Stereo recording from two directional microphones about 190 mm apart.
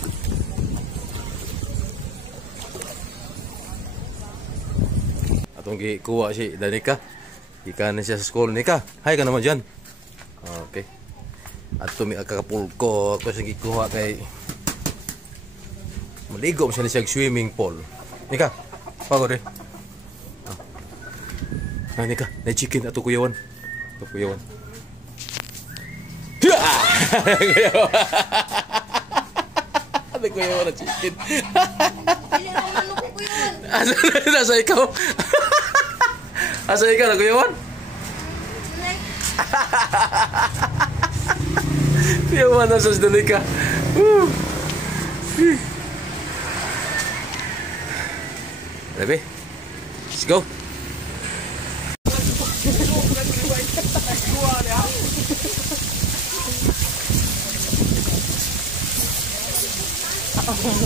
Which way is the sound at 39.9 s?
20° right (ahead or behind).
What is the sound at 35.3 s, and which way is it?
Snicker, 5° right (ahead or behind).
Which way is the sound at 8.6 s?
Centre (ahead or behind).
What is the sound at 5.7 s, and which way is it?
Speech, centre (ahead or behind).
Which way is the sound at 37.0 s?
15° right (ahead or behind).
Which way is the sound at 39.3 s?
20° right (ahead or behind).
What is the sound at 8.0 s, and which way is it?
Speech, 15° right (ahead or behind).